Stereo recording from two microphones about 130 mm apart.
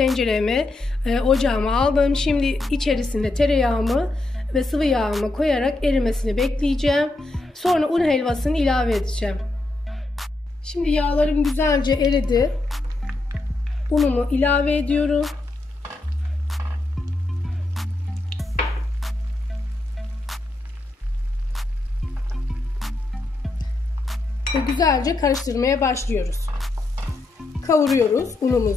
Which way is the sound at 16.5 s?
Centre (ahead or behind).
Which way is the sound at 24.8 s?
30° left (ahead or behind).